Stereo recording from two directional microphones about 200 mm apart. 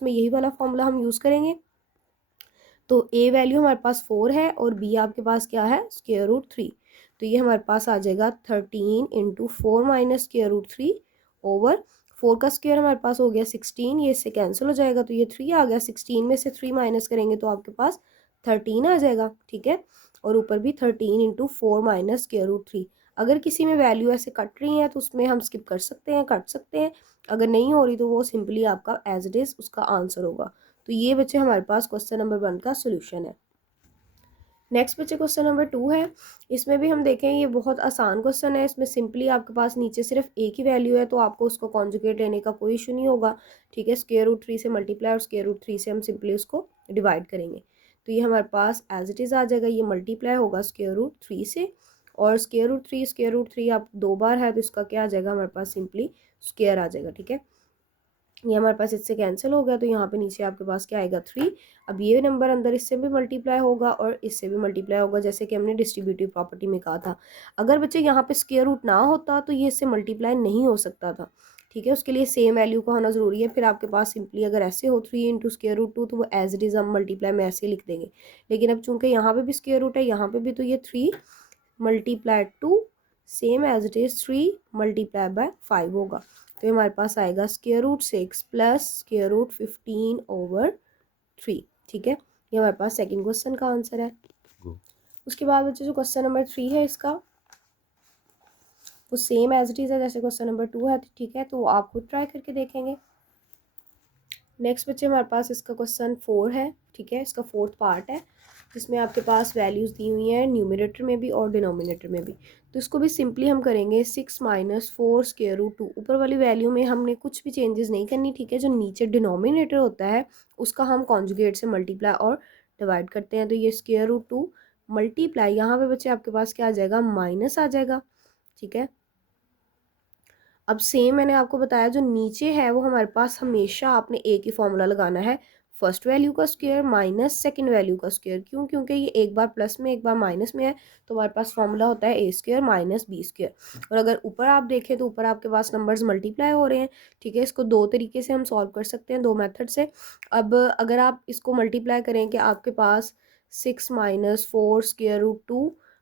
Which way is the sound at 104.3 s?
35° right (ahead or behind).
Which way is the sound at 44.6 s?
40° right (ahead or behind).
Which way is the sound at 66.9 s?
40° right (ahead or behind).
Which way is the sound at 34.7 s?
35° right (ahead or behind).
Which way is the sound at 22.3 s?
40° right (ahead or behind).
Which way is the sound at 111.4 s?
50° right (ahead or behind).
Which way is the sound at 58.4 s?
40° right (ahead or behind).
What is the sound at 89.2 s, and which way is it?
Speech, 40° right (ahead or behind).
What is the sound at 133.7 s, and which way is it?
A woman's voice, 50° right (ahead or behind).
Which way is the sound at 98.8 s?
25° right (ahead or behind).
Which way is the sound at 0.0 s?
35° right (ahead or behind).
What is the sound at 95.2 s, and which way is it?
Speech, 30° right (ahead or behind).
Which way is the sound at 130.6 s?
50° right (ahead or behind).